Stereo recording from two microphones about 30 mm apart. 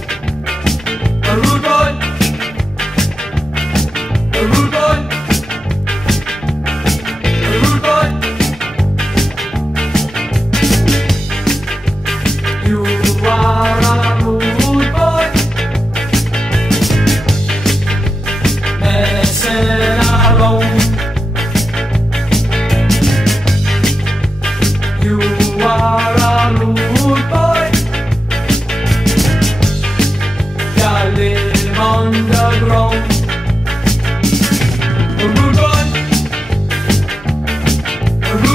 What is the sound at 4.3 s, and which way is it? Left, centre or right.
Music, centre.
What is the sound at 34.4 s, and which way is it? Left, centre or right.
Music, centre.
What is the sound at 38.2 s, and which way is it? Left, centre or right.
Music, centre.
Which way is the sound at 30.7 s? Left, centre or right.
Centre.